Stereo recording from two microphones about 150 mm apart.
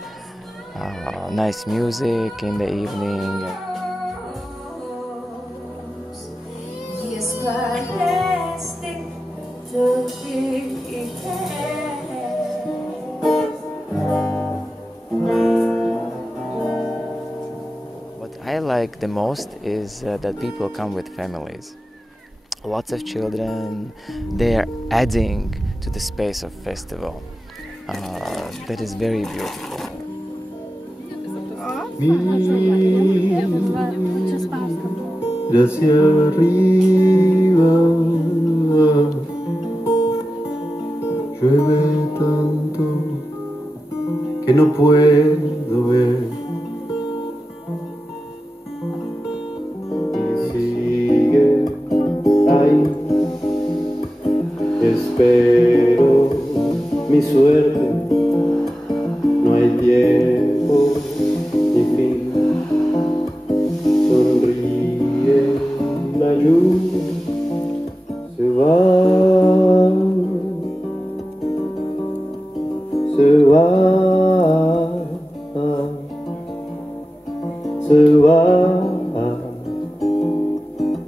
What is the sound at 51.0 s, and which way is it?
Music, 25° left (ahead or behind).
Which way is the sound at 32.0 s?
20° left (ahead or behind).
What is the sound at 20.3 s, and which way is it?
Speech, centre (ahead or behind).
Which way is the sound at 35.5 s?
20° left (ahead or behind).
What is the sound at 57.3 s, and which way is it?
Mantra, 25° left (ahead or behind).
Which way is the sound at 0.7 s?
Centre (ahead or behind).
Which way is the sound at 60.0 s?
40° left (ahead or behind).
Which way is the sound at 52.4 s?
30° left (ahead or behind).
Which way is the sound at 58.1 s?
Centre (ahead or behind).